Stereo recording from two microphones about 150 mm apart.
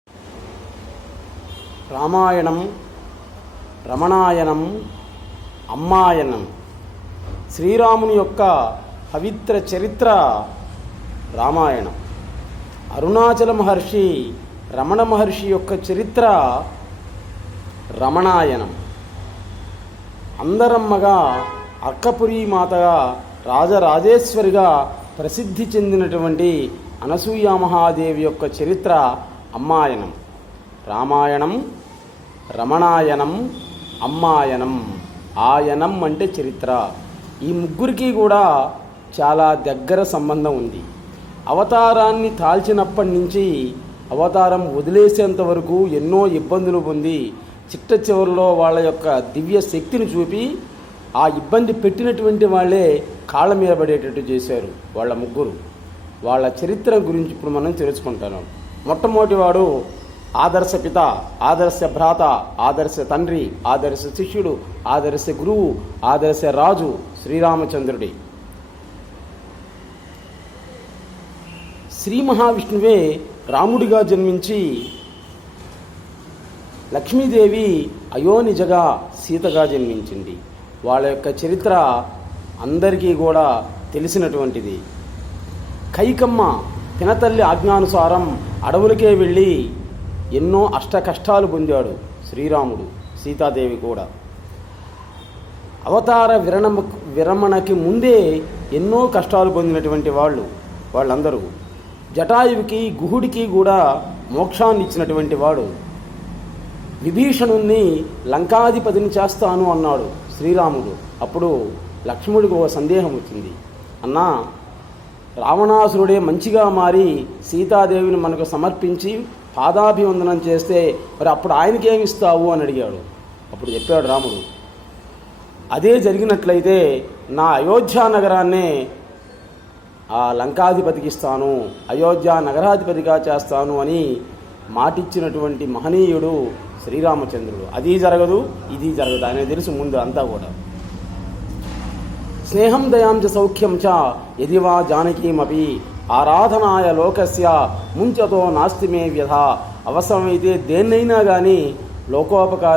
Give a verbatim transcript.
రామాయణం, రమణాయనం, అమ్మాయనం. శ్రీరాముని యొక్క పవిత్ర చరిత్ర రామాయణం. అరుణాచల మహర్షి, రమణ మహర్షి యొక్క చరిత్ర రమణాయనం. అందరమ్మగా, అర్కపురి మాతగా, రాజరాజేశ్వరిగా ప్రసిద్ధి చెందినటువంటి అనసూయ మహాదేవి యొక్క చరిత్ర అమ్మాయనం. రామాయణం, రమణాయనం, అమ్మాయనం. ఆయనం అంటే చరిత్ర. ఈ ముగ్గురికి కూడా చాలా దగ్గర సంబంధం ఉంది. అవతారాన్ని తాల్చినప్పటి నుంచి అవతారం వదిలేసేంత వరకు ఎన్నో ఇబ్బందులు పొంది చిట్ట చివరిలో వాళ్ళ యొక్క దివ్య శక్తిని చూపి ఆ ఇబ్బంది పెట్టినటువంటి వాళ్ళే కాళ్ళ మీద పడేటట్టు చేశారు వాళ్ళ ముగ్గురు. వాళ్ళ చరిత్ర గురించి ఇప్పుడు మనం తెలుసుకుంటాం. మొట్టమొదటివాడు ఆదర్శ పిత, ఆదర్శ భ్రాత, ఆదర్శ తండ్రి, ఆదర్శ శిష్యుడు, ఆదర్శ గురువు, ఆదర్శ రాజు శ్రీరామచంద్రుడి. శ్రీ మహావిష్ణువే రాముడిగా జన్మించి లక్ష్మీదేవి అయోనిజగా సీతగా జన్మించింది. వాళ్ళ యొక్క చరిత్ర అందరికీ కూడా తెలిసినటువంటిది. కైకమ్మ పినతల్లి ఆజ్ఞానుసారం అడవులకే వెళ్ళి ఎన్నో అష్ట కష్టాలు పొందాడు శ్రీరాముడు, సీతాదేవి కూడా. అవతార విరమ విరమణకి ముందే ఎన్నో కష్టాలు పొందినటువంటి వాళ్ళు వాళ్ళందరూ. జటాయువుకి, గుహుడికి కూడా మోక్షాన్ని ఇచ్చినటువంటి వాడు. విభీషణుణ్ణి లంకాధిపతిని చేస్తాను అన్నాడు శ్రీరాముడు. అప్పుడు లక్ష్మణుడికి ఒక సందేహం వచ్చింది. అన్నా, రావణాసురుడే మంచిగా మారి సీతాదేవిని మనకు సమర్పించి పాదాభివందనం చేస్తే మరి అప్పుడు ఆయనకేమిస్తావు అని అడిగాడు. అప్పుడు చెప్పాడు రాముడు, అదే జరిగినట్లయితే నా అయోధ్య నగరాన్నే ఆ లంకాధిపతికి ఇస్తాను, అయోధ్య నగరాధిపతిగా చేస్తాను అని మాటిచ్చినటువంటి మహనీయుడు శ్రీరామచంద్రుడు. అది జరగదు, ఇది జరగదు అనేది తెలుసు ముందు అంతా కూడా. స్నేహం దయాంచ సౌఖ్యం చ యదివా జానకీమపి ఆరాధనాయ లోకస్య ముంచతో నాస్తి మే వ్యధ. అవసరమైతే దేన్నైనా కానీ లోకోపకార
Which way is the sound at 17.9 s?
Centre (ahead or behind).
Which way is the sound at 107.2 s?
10° right (ahead or behind).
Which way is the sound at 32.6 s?
5° right (ahead or behind).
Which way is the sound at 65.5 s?
10° right (ahead or behind).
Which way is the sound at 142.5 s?
10° right (ahead or behind).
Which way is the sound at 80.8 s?
5° right (ahead or behind).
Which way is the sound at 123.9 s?
5° right (ahead or behind).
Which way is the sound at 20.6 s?
Centre (ahead or behind).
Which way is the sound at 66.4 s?
5° right (ahead or behind).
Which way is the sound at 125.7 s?
5° right (ahead or behind).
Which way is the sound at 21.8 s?
Centre (ahead or behind).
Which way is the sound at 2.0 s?
10° right (ahead or behind).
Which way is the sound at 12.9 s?
Centre (ahead or behind).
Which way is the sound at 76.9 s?
Centre (ahead or behind).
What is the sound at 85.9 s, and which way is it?
A man's voice, centre (ahead or behind).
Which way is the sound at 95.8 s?
Centre (ahead or behind).